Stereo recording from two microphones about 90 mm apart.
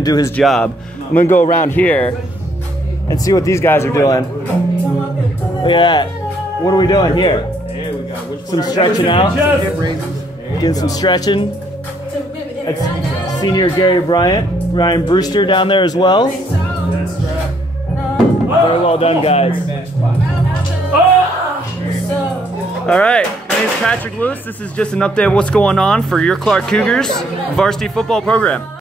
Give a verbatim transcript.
do his job. I'm gonna go around here and see what these guys are doing. Look at that. What are we doing here? There we go. Some stretching out. Getting some stretching. That's senior Gary Bryant. Ryan Brewster down there as well. Very well done, guys. All right, my name's Patrick Lewis. This is just an update of what's going on for your Clark Cougars varsity football program.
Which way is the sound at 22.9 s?
10° left (ahead or behind).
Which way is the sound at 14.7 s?
55° left (ahead or behind).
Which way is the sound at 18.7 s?
90° left.